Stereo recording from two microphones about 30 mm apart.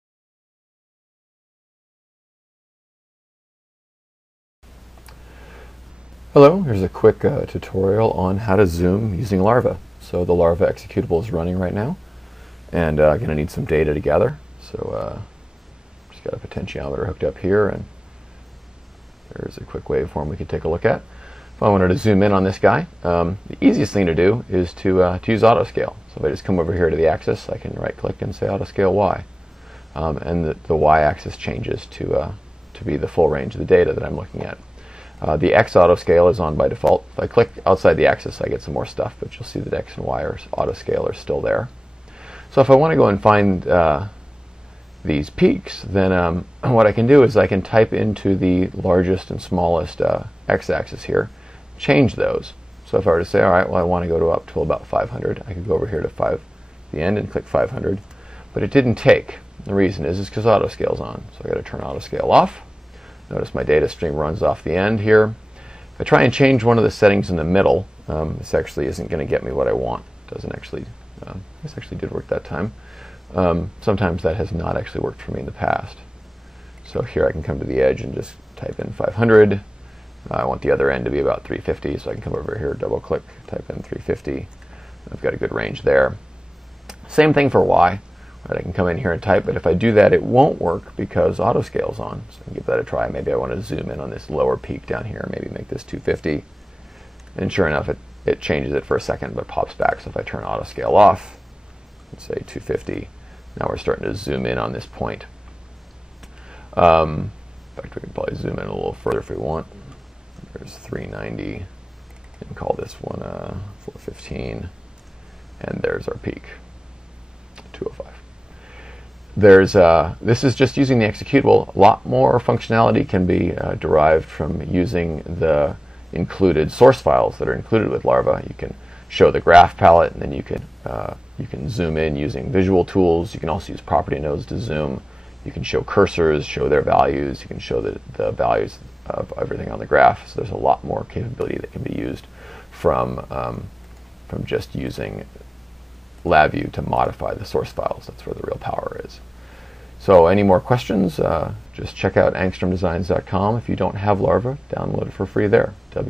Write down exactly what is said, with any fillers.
Hello, here's a quick uh, tutorial on how to zoom using Larva. So the Larva executable is running right now, and I'm uh, going to need some data to gather. So uh, just got a potentiometer hooked up here, and there's a quick waveform we can take a look at. If I wanted to zoom in on this guy, um, the easiest thing to do is to, uh, to use autoscale. So if I just come over here to the axis, I can right click and say autoscale Y, um, and the, the Y axis changes to, uh, to be the full range of the data that I'm looking at. Uh, the X auto scale is on by default. If I click outside the axis, I get some more stuff, but you'll see that X and Y are auto scale are still there. So if I want to go and find uh, these peaks, then um, what I can do is I can type into the largest and smallest uh, X-axis here, change those. So if I were to say, all right, well, I want to go to up to about five hundred, I could go over here to five, the end, and click five hundred. But it didn't take. The reason is is because auto scale's on. So I got to turn auto scale off. Notice my data stream runs off the end here. If I try and change one of the settings in the middle, um, this actually isn't going to get me what I want. It doesn't actually, um, this actually did work that time. Um, sometimes that has not actually worked for me in the past. So here I can come to the edge and just type in five hundred. Uh, I want the other end to be about three fifty, so I can come over here, double click, type in three fifty. I've got a good range there. Same thing for Y. Right, I can come in here and type, but if I do that, it won't work because auto scale's on. So I can give that a try. Maybe I want to zoom in on this lower peak down here, maybe make this two fifty. And sure enough, it, it changes it for a second, but pops back. So if I turn auto scale off, let's say two fifty, now we're starting to zoom in on this point. Um, in fact, we can probably zoom in a little further if we want. There's three ninety, and call this one uh, four fifteen, and there's our peak, two oh five. There's uh, this is just using the executable. A lot more functionality can be uh, derived from using the included source files that are included with Larva. You can show the graph palette, and then you can uh, you can zoom in using visual tools. You can also use property nodes to zoom. You can show cursors, show their values. You can show the, the values of everything on the graph. So there's a lot more capability that can be used from um, from just using LabVIEW to modify the source files. That's where the real power is. So any more questions, uh, just check out angstrom designs dot com. If you don't have Larva, download it for free there.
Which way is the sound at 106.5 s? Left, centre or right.
Right.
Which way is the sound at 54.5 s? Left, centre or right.
Centre.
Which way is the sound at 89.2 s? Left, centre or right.
Right.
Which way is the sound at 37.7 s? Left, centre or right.
Centre.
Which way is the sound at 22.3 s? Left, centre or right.
Right.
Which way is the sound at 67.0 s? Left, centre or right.
Right.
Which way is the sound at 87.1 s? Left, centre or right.
Right.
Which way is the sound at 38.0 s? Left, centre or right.
Right.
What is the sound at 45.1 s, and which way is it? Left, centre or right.
Speech, right.